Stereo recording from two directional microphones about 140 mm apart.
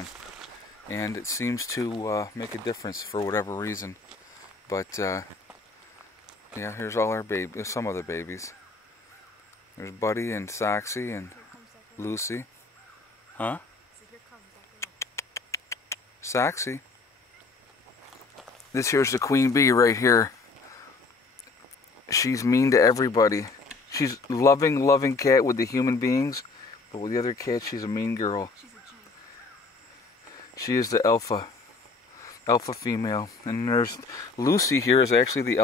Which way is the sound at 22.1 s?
25° left (ahead or behind).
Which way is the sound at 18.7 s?
20° left (ahead or behind).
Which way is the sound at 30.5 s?
25° left (ahead or behind).